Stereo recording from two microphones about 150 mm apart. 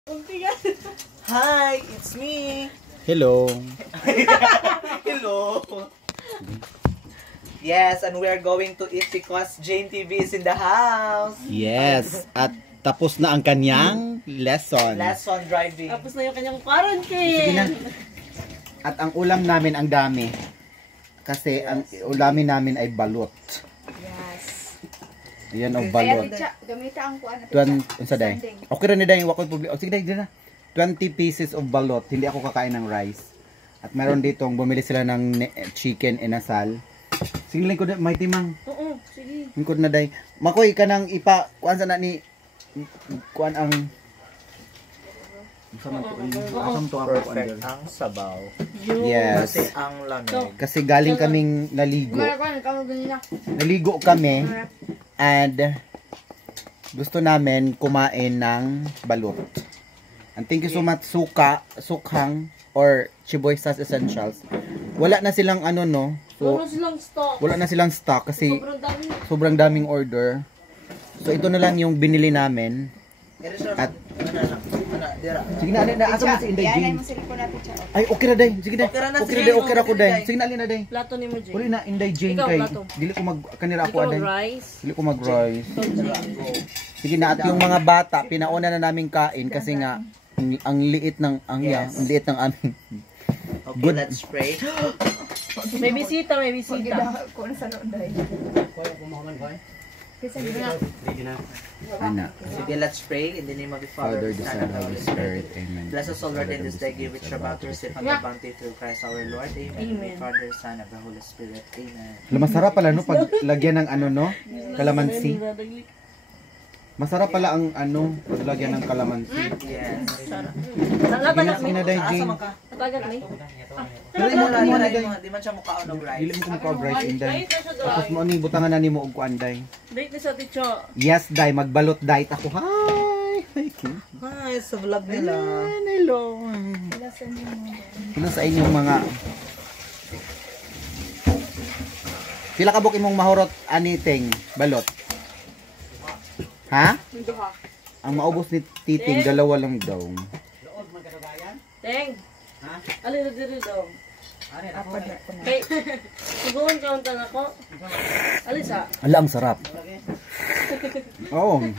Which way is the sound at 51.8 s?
20° left (ahead or behind).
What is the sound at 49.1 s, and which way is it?
Speech, 15° right (ahead or behind).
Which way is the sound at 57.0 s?
20° right (ahead or behind).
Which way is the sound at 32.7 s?
5° left (ahead or behind).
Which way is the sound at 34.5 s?
25° right (ahead or behind).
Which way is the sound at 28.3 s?
25° right (ahead or behind).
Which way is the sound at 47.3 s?
15° right (ahead or behind).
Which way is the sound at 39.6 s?
20° right (ahead or behind).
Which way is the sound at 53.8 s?
20° right (ahead or behind).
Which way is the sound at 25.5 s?
20° right (ahead or behind).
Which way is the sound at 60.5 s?
25° right (ahead or behind).